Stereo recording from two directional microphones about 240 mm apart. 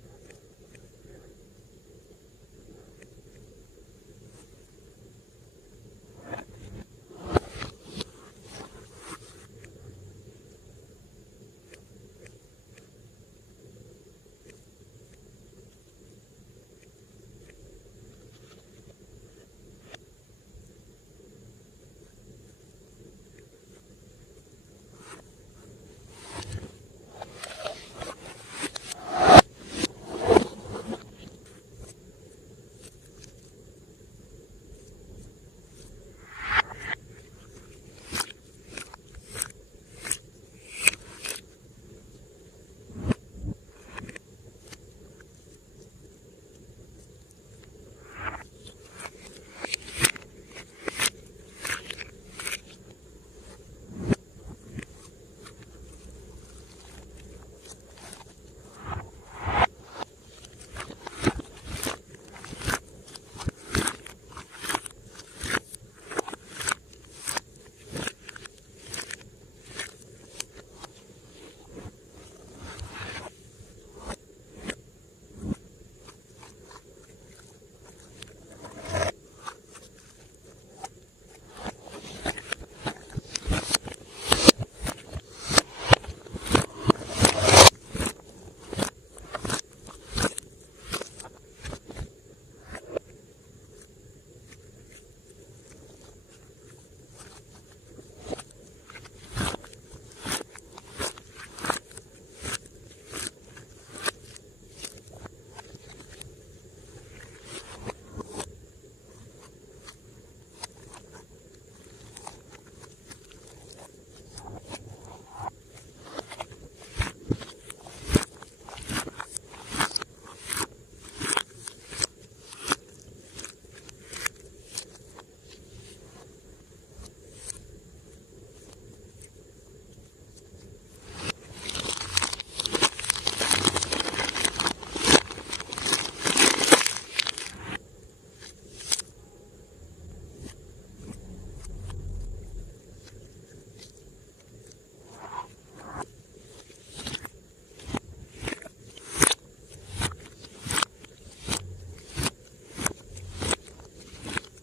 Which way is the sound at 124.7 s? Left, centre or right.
Centre.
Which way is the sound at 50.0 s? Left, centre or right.
Centre.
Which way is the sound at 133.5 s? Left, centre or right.
Centre.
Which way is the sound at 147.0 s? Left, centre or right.
Centre.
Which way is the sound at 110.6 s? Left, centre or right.
Centre.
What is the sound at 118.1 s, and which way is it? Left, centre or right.
Walk, centre.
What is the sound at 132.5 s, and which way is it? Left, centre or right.
Crumpling, centre.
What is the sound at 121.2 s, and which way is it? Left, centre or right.
Biting, centre.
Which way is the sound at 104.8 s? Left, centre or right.
Centre.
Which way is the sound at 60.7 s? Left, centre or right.
Centre.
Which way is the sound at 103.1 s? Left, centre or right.
Centre.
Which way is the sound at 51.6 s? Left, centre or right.
Centre.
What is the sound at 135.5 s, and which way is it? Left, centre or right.
Crumpling, centre.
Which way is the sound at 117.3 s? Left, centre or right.
Centre.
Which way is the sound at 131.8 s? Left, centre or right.
Centre.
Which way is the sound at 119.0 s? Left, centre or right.
Centre.